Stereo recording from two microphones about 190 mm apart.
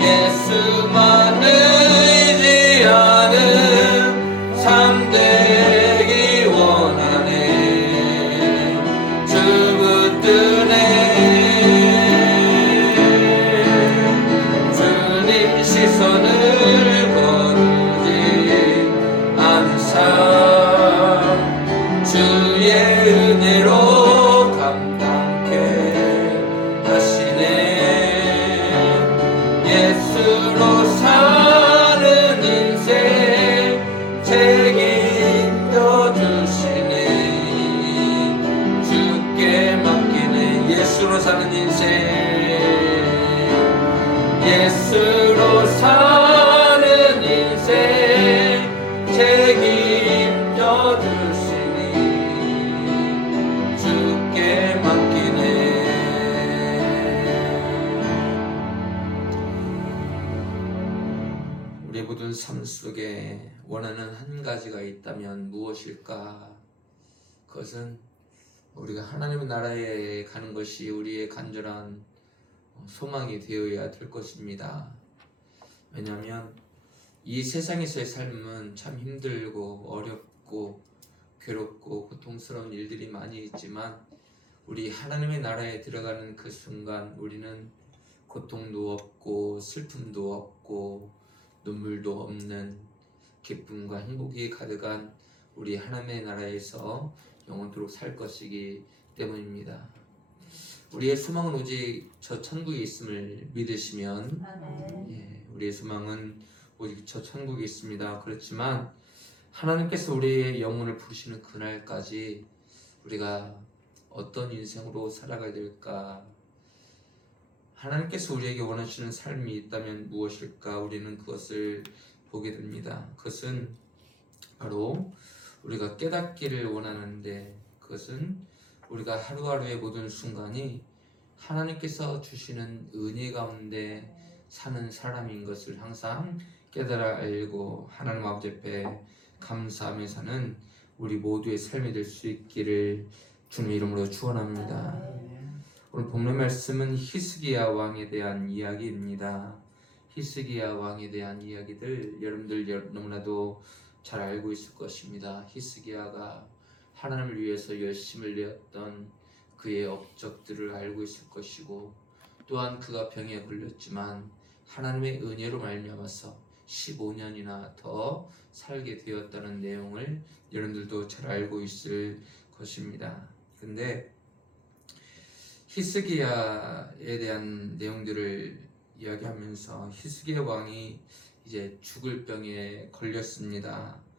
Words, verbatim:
예수만을 의지하는 삶 되기 원하네. 주 붙드네. 주님 시선을 거두지 않은 삶, 주의 은혜로 감당케 하시네. 예수로 사는 인생 책임져 주시네. 주께 맡기네. 예수로 사는 인생, 예수로 사는 인생 책임져 주시니 주께 맡기네. 우리 모든 삶 속에 원하는 한 가지가 있다면 무엇일까? 그것은 우리가 하나님의 나라에 가는 것이 우리의 간절한 소망이 되어야 될 것입니다. 왜냐하면 이 세상에서의 삶은 참 힘들고 어렵고 괴롭고 고통스러운 일들이 많이 있지만 우리 하나님의 나라에 들어가는 그 순간 우리는 고통도 없고 슬픔도 없고 눈물도 없는 기쁨과 행복이 가득한 우리 하나님의 나라에서 영원토록 살 것이기 때문입니다. 우리의 소망은 오직 저 천국에 있음을 믿으시면, 예, 우리의 소망은 오직 저 천국에 있습니다. 그렇지만 하나님께서 우리의 영혼을 부르시는 그날까지 우리가 어떤 인생으로 살아가야 될까? 하나님께서 우리에게 원하시는 삶이 있다면 무엇일까? 우리는 그것을 보게 됩니다. 그것은 바로 우리가 깨닫기를 원하는데, 그것은 우리가 하루하루의 모든 순간이 하나님께서 주시는 은혜 가운데 사는 사람인 것을 항상 깨달아 알고 하나님 아버지 앞에 감사하며 사는 우리 모두의 삶이 될 수 있기를 주님의 이름으로 축원합니다. 오늘 본문 말씀은 히스기야 왕에 대한 이야기입니다. 히스기야 왕에 대한 이야기들 여러분들 너무나도 잘 알고 있을 것입니다. 히스기야가 하나님을 위해서 열심을 내었던 그의 업적들을 알고 있을 것이고, 또한 그가 병에 걸렸지만 하나님의 은혜로 말미암아서 십오 년이나 더 살게 되었다는 내용을 여러분들도 잘 알고 있을 것입니다. 근데 히스기야에 대한 내용들을 이야기하면서 히스기야 왕이 이제 죽을 병에 걸렸습니다.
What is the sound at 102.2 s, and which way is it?
Speech, 30° right (ahead or behind).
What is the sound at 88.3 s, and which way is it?
Speech, 30° right (ahead or behind).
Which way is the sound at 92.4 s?
30° right (ahead or behind).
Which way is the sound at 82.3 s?
30° right (ahead or behind).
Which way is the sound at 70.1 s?
30° right (ahead or behind).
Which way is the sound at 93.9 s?
30° right (ahead or behind).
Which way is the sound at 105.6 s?
30° right (ahead or behind).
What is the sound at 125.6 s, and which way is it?
Speech, 30° right (ahead or behind).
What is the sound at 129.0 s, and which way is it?
Speech, 30° right (ahead or behind).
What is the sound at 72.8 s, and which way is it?
Speech, 30° right (ahead or behind).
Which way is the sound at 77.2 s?
30° right (ahead or behind).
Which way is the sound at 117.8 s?
30° right (ahead or behind).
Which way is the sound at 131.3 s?
30° right (ahead or behind).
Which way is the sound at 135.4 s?
30° right (ahead or behind).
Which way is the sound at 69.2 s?
30° right (ahead or behind).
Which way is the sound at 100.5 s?
30° right (ahead or behind).